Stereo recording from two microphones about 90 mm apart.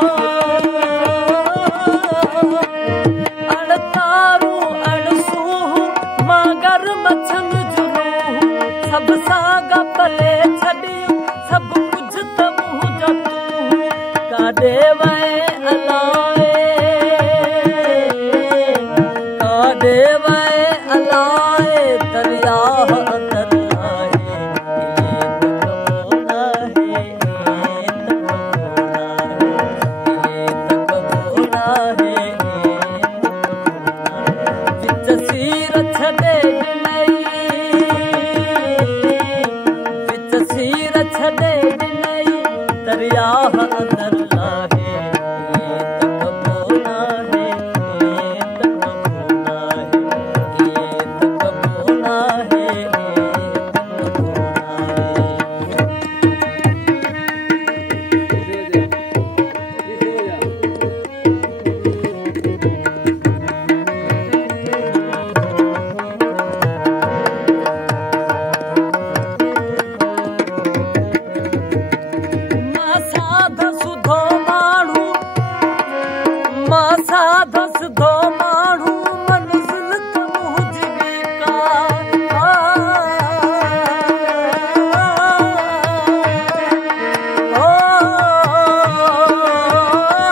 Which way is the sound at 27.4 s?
35° right (ahead or behind).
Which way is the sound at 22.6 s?
25° left (ahead or behind).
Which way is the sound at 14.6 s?
20° left (ahead or behind).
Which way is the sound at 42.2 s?
40° right (ahead or behind).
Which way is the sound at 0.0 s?
90° right.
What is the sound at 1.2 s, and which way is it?
Music, 90° right.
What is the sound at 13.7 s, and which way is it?
Tabla, 45° right (ahead or behind).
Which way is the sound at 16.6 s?
20° left (ahead or behind).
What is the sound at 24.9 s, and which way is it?
Tabla, 40° right (ahead or behind).